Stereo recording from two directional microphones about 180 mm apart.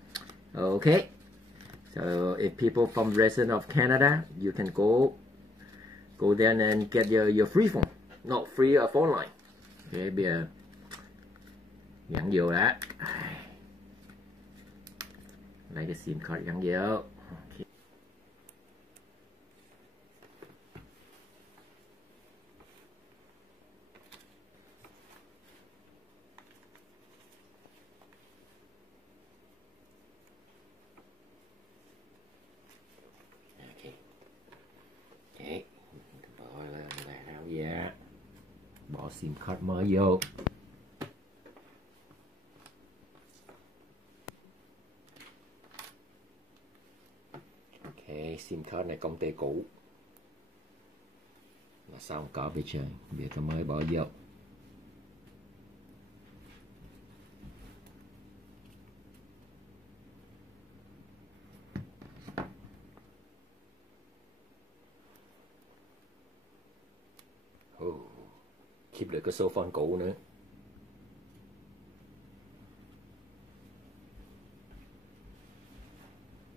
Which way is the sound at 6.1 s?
20° right (ahead or behind).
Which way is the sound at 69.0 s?
40° right (ahead or behind).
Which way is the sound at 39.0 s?
30° right (ahead or behind).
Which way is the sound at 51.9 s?
35° right (ahead or behind).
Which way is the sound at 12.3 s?
25° right (ahead or behind).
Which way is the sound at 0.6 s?
20° right (ahead or behind).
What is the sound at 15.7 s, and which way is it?
Speech, 15° right (ahead or behind).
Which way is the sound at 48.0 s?
40° right (ahead or behind).